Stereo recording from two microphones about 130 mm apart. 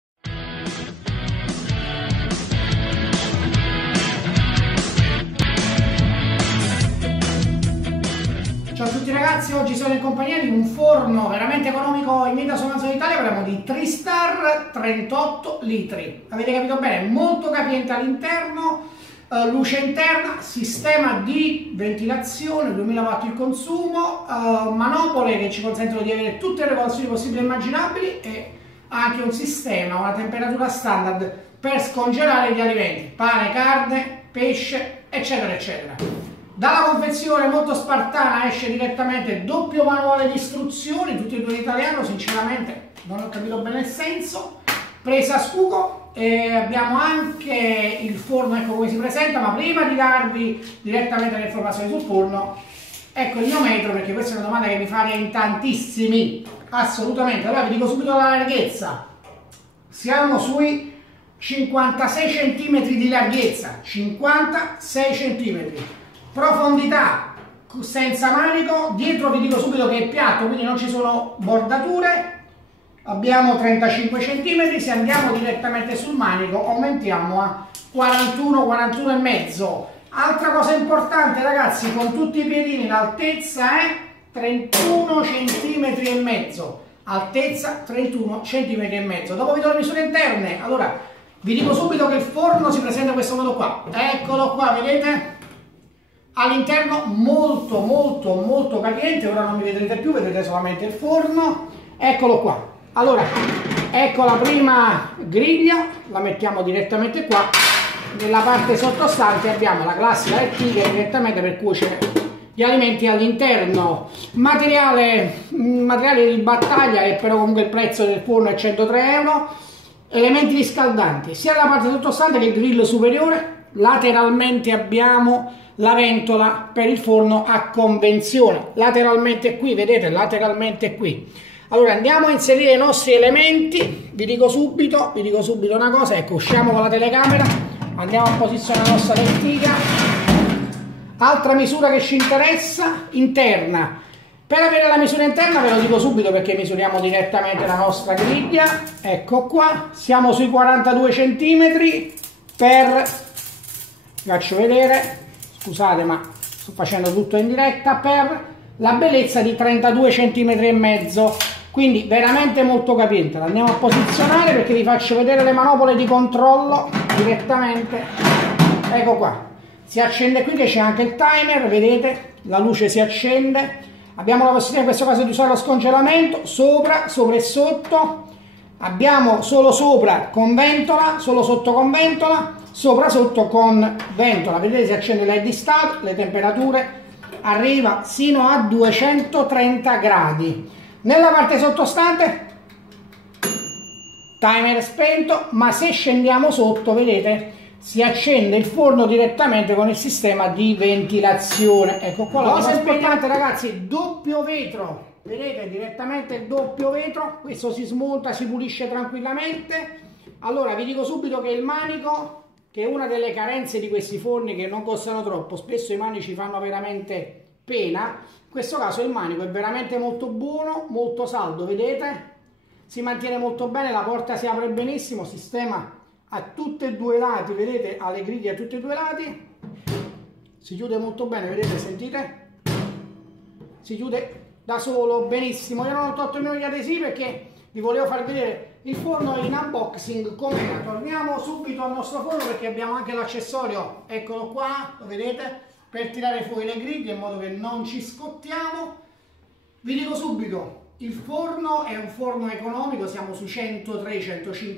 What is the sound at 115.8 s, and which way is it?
A woman's voice, 40° left (ahead or behind).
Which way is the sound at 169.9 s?
40° left (ahead or behind).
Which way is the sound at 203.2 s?
25° left (ahead or behind).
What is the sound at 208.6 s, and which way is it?
Speech, 40° left (ahead or behind).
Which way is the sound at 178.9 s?
50° left (ahead or behind).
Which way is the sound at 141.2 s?
35° left (ahead or behind).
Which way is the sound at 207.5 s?
40° left (ahead or behind).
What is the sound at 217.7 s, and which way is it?
A woman's voice, 35° left (ahead or behind).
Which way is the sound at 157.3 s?
35° left (ahead or behind).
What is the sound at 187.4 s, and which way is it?
A woman's voice, 55° left (ahead or behind).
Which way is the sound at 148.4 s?
45° left (ahead or behind).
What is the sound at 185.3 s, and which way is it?
A woman's voice, 45° left (ahead or behind).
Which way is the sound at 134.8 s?
60° left (ahead or behind).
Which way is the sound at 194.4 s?
50° left (ahead or behind).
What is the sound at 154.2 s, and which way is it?
Speech, 50° left (ahead or behind).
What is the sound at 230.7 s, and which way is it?
A woman's voice, 40° left (ahead or behind).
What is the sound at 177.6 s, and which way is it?
Speech, 55° left (ahead or behind).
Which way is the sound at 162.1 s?
40° left (ahead or behind).